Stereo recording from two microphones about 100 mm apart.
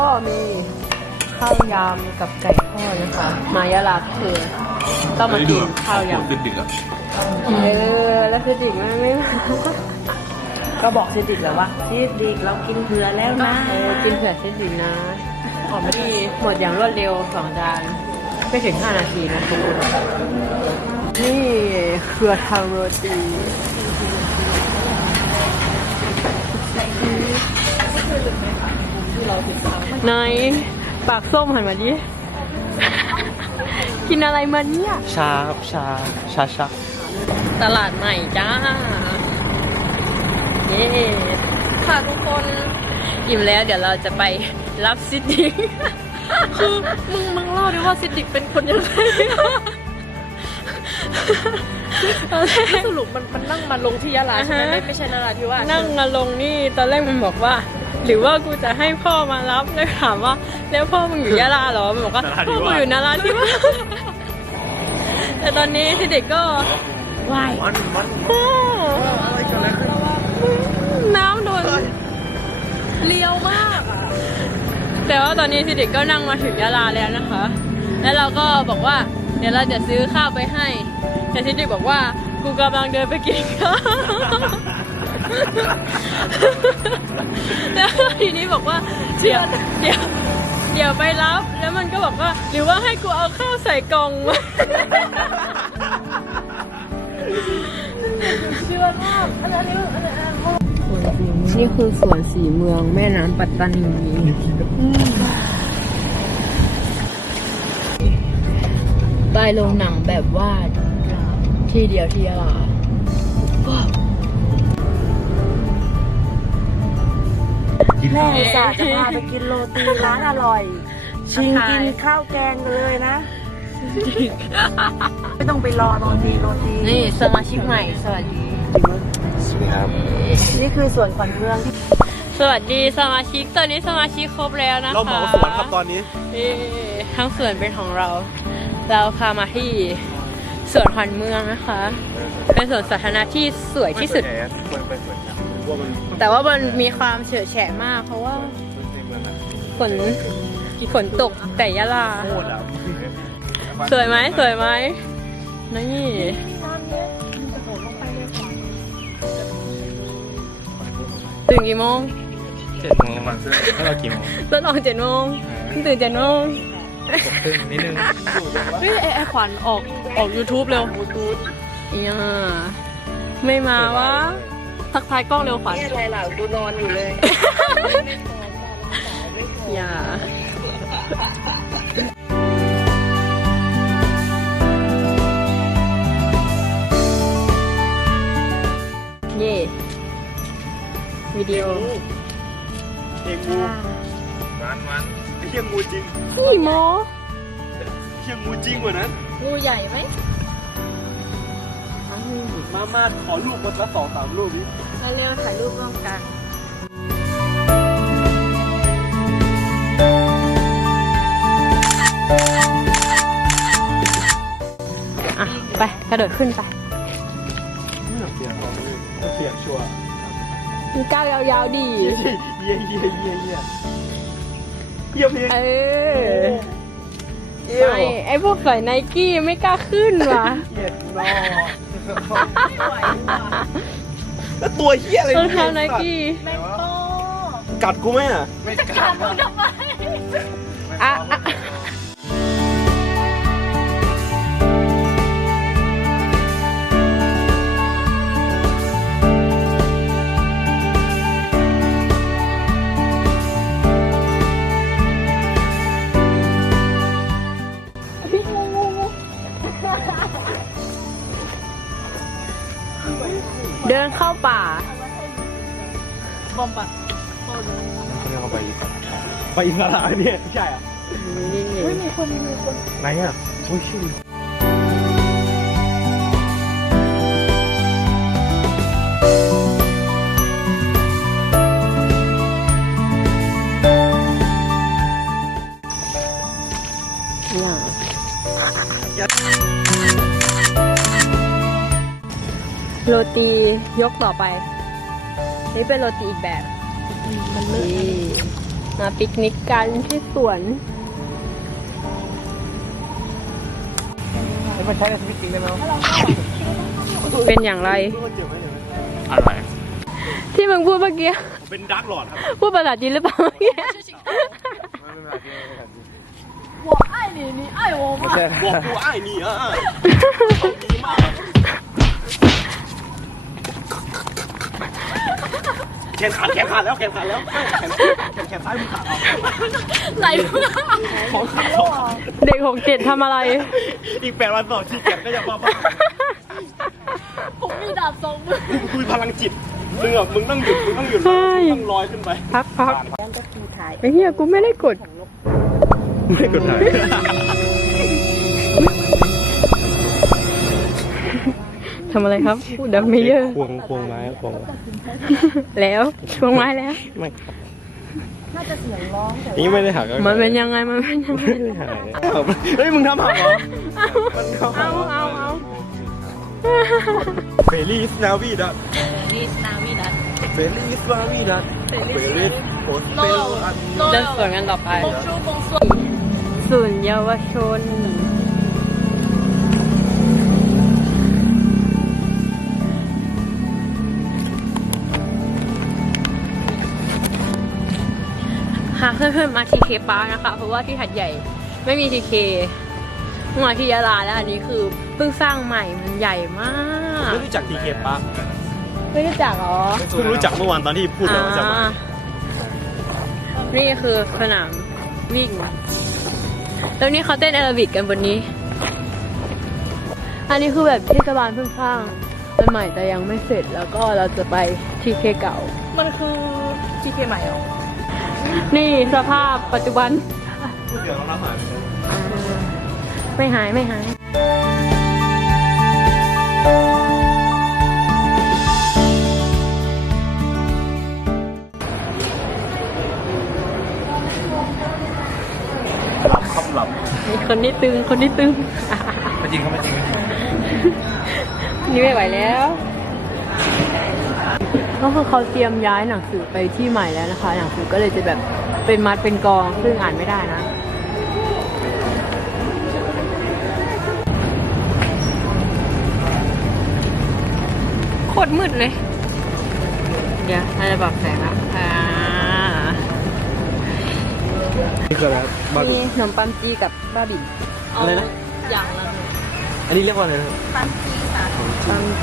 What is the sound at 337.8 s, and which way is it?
A woman's voice, 15° right (ahead or behind).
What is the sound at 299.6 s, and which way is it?
A woman's voice, 10° right (ahead or behind).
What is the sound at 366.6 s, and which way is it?
Speech, 15° right (ahead or behind).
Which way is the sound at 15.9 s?
20° right (ahead or behind).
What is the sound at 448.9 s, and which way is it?
A woman's voice, 10° right (ahead or behind).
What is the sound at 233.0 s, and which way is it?
Music, 10° right (ahead or behind).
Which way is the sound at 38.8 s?
25° left (ahead or behind).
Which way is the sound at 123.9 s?
20° left (ahead or behind).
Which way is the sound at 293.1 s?
25° right (ahead or behind).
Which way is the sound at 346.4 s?
20° left (ahead or behind).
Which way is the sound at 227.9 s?
5° right (ahead or behind).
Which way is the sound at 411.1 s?
20° right (ahead or behind).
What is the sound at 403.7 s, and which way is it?
A woman's voice, 20° right (ahead or behind).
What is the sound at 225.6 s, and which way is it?
Music, 30° right (ahead or behind).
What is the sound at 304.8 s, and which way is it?
Speech, 25° right (ahead or behind).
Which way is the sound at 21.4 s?
20° left (ahead or behind).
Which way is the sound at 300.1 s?
25° right (ahead or behind).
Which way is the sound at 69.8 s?
20° left (ahead or behind).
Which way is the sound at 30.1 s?
5° left (ahead or behind).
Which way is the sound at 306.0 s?
Centre (ahead or behind).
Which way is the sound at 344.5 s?
25° right (ahead or behind).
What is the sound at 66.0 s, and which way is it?
Speech, 15° right (ahead or behind).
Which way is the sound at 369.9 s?
20° right (ahead or behind).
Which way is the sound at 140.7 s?
10° right (ahead or behind).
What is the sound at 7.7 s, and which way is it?
Speech, 25° right (ahead or behind).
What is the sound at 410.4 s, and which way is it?
Speech, centre (ahead or behind).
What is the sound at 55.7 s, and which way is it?
Speech, centre (ahead or behind).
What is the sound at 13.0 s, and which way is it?
Speech, 25° left (ahead or behind).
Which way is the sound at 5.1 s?
20° right (ahead or behind).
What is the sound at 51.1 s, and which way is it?
Music, centre (ahead or behind).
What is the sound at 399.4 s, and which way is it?
Speech, 15° right (ahead or behind).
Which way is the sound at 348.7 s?
15° left (ahead or behind).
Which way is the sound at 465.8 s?
25° right (ahead or behind).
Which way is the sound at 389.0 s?
15° right (ahead or behind).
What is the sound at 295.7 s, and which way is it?
Speech, 25° right (ahead or behind).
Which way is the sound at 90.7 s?
15° right (ahead or behind).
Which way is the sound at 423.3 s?
20° right (ahead or behind).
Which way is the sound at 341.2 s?
5° right (ahead or behind).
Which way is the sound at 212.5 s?
Centre (ahead or behind).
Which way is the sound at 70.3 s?
20° right (ahead or behind).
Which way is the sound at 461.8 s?
5° left (ahead or behind).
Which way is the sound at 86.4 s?
10° left (ahead or behind).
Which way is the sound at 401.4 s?
20° right (ahead or behind).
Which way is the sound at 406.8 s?
20° right (ahead or behind).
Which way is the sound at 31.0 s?
25° left (ahead or behind).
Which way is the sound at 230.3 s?
20° right (ahead or behind).